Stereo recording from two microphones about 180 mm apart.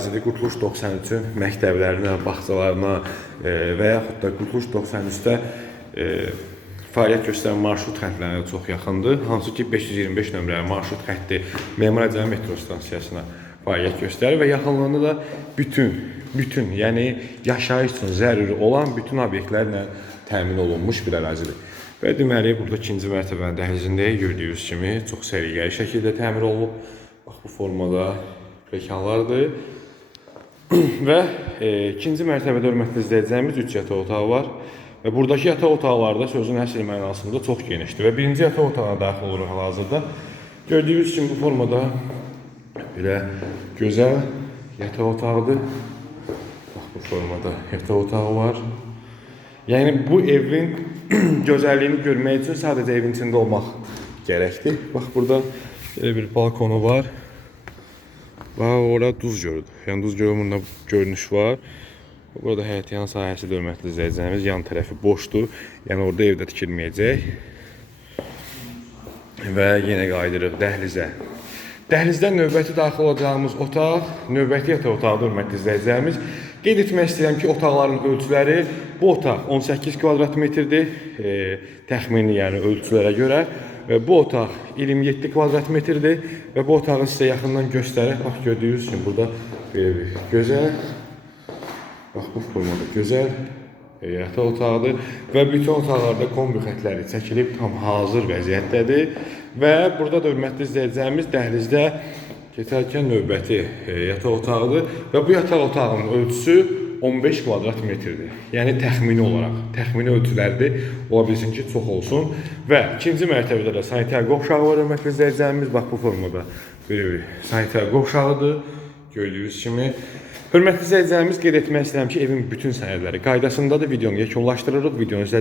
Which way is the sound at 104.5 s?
10° right (ahead or behind).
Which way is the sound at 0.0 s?
15° right (ahead or behind).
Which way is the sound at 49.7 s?
5° right (ahead or behind).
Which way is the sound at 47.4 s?
15° right (ahead or behind).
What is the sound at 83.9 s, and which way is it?
A man's voice, 5° right (ahead or behind).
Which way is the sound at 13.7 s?
5° right (ahead or behind).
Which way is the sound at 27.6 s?
5° right (ahead or behind).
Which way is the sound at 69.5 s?
Centre (ahead or behind).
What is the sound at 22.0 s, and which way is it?
Speech, 10° right (ahead or behind).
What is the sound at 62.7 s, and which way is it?
Speech, 5° right (ahead or behind).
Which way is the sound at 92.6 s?
20° right (ahead or behind).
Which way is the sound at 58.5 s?
5° right (ahead or behind).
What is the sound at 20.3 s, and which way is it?
A man's voice, 25° right (ahead or behind).